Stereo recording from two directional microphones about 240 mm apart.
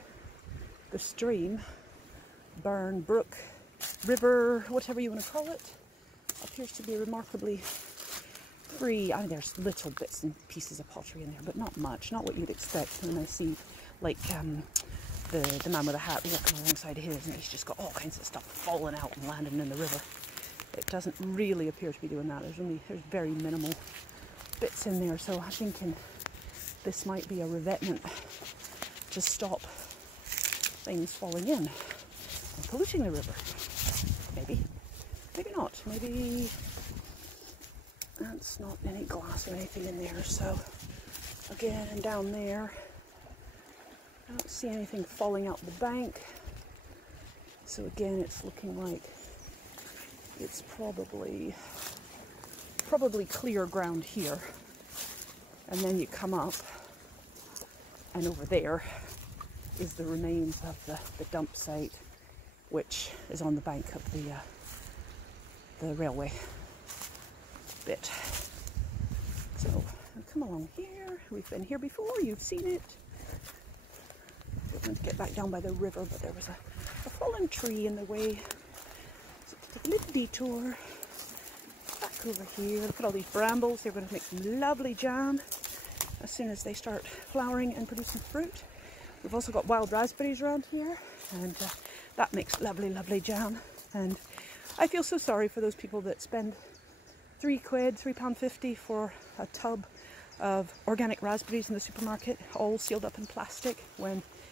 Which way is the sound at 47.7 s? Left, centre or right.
Centre.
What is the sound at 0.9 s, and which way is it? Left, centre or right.
Speech, centre.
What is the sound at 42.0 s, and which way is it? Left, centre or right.
Speech, centre.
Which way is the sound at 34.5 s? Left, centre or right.
Centre.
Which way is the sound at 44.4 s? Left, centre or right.
Centre.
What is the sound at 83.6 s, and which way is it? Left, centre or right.
Speech, centre.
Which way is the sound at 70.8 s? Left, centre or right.
Centre.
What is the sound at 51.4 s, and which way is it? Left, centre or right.
Speech, centre.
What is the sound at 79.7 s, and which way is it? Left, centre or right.
Speech, centre.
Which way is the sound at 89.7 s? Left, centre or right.
Centre.